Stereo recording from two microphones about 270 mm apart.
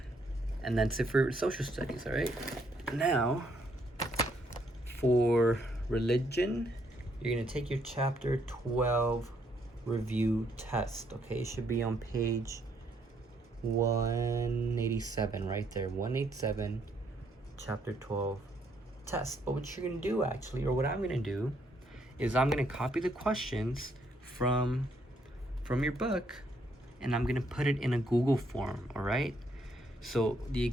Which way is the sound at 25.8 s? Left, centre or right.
Centre.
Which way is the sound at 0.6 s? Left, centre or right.
Centre.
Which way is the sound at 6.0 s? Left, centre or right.
Left.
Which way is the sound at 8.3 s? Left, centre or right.
Centre.